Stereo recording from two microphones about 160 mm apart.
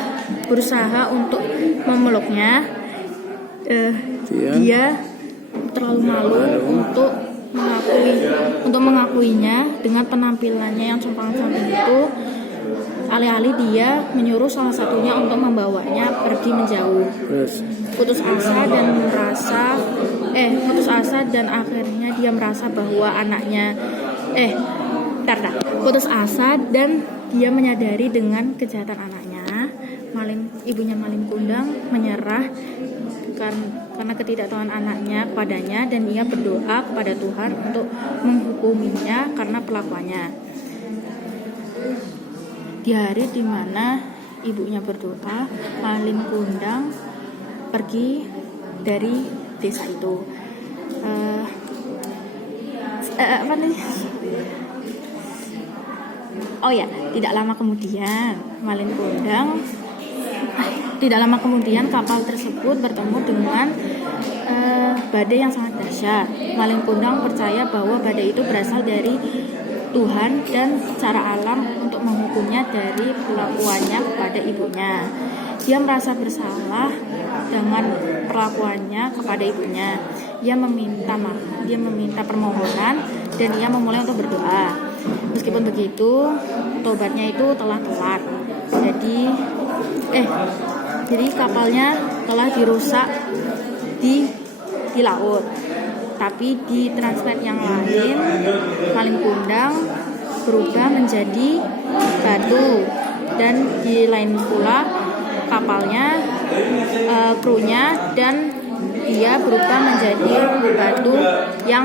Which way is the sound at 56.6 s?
50° left (ahead or behind).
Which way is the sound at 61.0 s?
60° left (ahead or behind).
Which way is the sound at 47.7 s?
40° left (ahead or behind).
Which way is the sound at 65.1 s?
45° left (ahead or behind).